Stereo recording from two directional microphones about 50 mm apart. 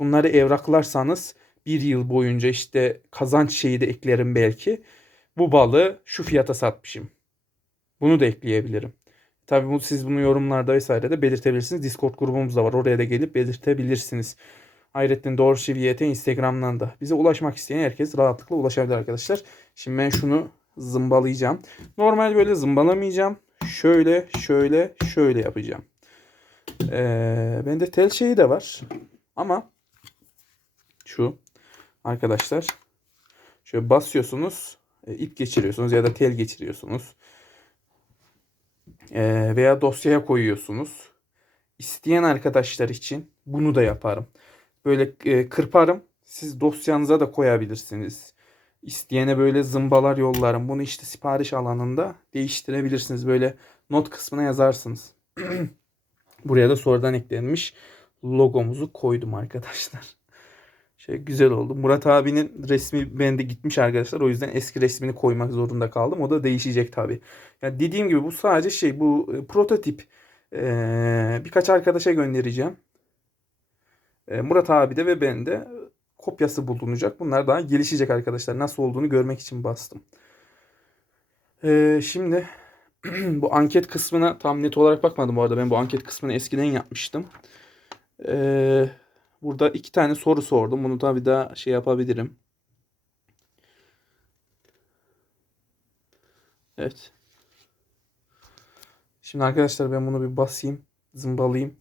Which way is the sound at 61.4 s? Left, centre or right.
Centre.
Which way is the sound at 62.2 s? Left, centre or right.
Left.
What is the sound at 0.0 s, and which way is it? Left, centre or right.
Speech, left.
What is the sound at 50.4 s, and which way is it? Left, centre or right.
Speech, centre.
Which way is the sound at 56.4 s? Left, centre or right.
Left.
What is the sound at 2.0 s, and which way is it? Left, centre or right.
Speech, left.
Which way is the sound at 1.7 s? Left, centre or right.
Left.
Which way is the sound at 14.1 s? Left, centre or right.
Left.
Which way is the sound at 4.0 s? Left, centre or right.
Left.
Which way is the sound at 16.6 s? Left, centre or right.
Left.